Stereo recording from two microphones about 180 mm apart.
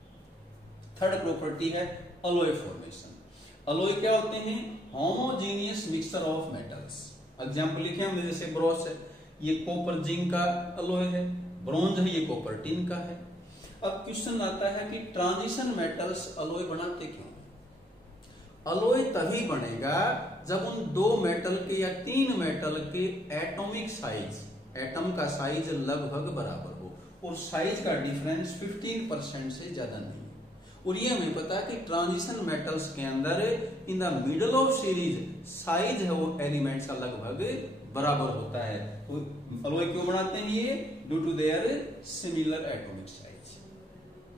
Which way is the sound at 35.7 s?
10° left (ahead or behind).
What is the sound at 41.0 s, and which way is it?
Speech, 30° left (ahead or behind).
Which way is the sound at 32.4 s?
15° left (ahead or behind).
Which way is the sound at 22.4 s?
15° left (ahead or behind).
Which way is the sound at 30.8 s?
25° left (ahead or behind).